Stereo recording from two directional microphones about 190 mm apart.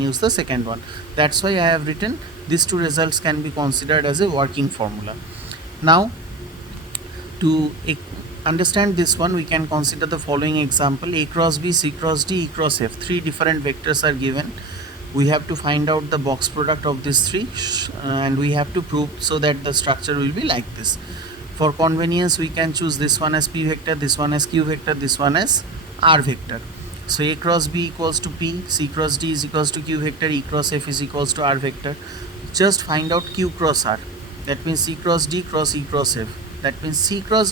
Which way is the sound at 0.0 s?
20° right (ahead or behind).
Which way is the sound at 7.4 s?
20° right (ahead or behind).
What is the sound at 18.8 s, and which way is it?
Speech, 25° right (ahead or behind).